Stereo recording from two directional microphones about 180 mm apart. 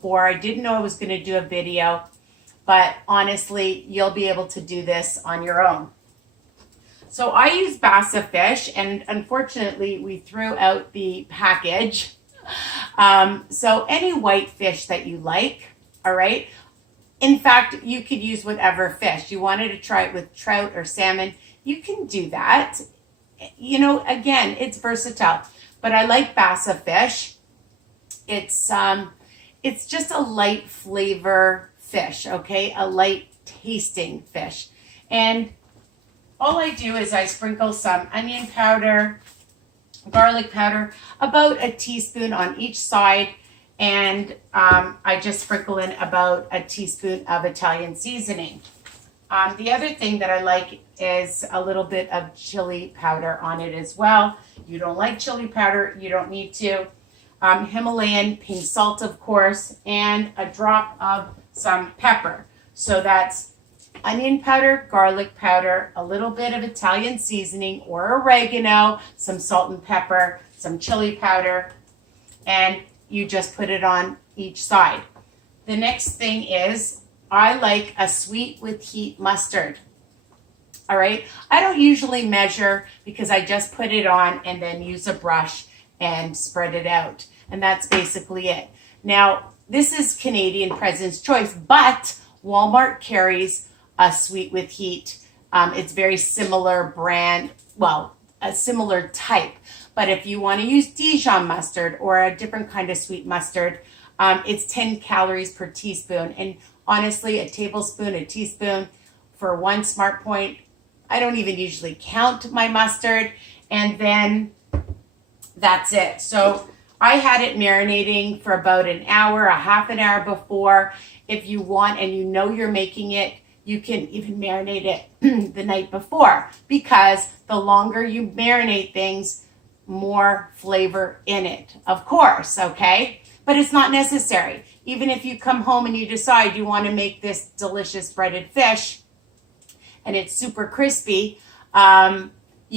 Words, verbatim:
before. I didn't know I was going to do a video, but honestly, you'll be able to do this on your own. So I use Basa fish, and unfortunately we threw out the package. Um, so any white fish that you like, all right? In fact, you could use whatever fish. You wanted to try it with trout or salmon, you can do that. You know, again, it's versatile, but I like Basa fish. It's, um, it's just a light flavor fish, okay? A light tasting fish. And all I do is I sprinkle some onion powder, garlic powder, about a teaspoon on each side. And um, I just sprinkle in about a teaspoon of Italian seasoning. Um, the other thing that I like is a little bit of chili powder on it as well. You don't like chili powder, you don't need to. Um, Himalayan pink salt, of course, and a drop of some pepper. So that's onion powder, garlic powder, a little bit of Italian seasoning or oregano, some salt and pepper, some chili powder, and you just put it on each side. The next thing is I like a sweet with heat mustard. All right, I don't usually measure because I just put it on and then use a brush and spread it out. And that's basically it. Now, this is Canadian President's Choice, but Walmart carries a sweet with heat. Um, it's very similar brand, well, a similar type. But if you want to use Dijon mustard or a different kind of sweet mustard, um, it's ten calories per teaspoon. And honestly, a tablespoon, a teaspoon for one Smart Point. I don't even usually count my mustard. And then that's it. So I had it marinating for about an hour, a half an hour before. If you want and you know you're making it, you can even marinate it the night before, because the longer you marinate things, more flavor in it, of course, okay? But it's not necessary. Even if you come home and you decide you want to make this delicious breaded fish and it's super crispy, um,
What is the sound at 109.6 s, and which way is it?
A woman's voice, 15° left (ahead or behind).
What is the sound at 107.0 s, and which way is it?
A woman's voice, 15° left (ahead or behind).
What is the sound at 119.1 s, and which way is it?
A woman's voice, 10° left (ahead or behind).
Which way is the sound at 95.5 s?
5° left (ahead or behind).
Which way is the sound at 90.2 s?
10° left (ahead or behind).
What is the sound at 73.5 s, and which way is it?
A woman's voice, 10° left (ahead or behind).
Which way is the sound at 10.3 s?
10° left (ahead or behind).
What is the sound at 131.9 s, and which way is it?
A woman's voice, 5° left (ahead or behind).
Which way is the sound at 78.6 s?
10° left (ahead or behind).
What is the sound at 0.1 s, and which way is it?
A woman's voice, 10° left (ahead or behind).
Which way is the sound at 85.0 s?
5° left (ahead or behind).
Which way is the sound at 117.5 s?
15° left (ahead or behind).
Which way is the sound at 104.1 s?
10° left (ahead or behind).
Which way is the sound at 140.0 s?
15° left (ahead or behind).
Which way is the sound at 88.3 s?
5° left (ahead or behind).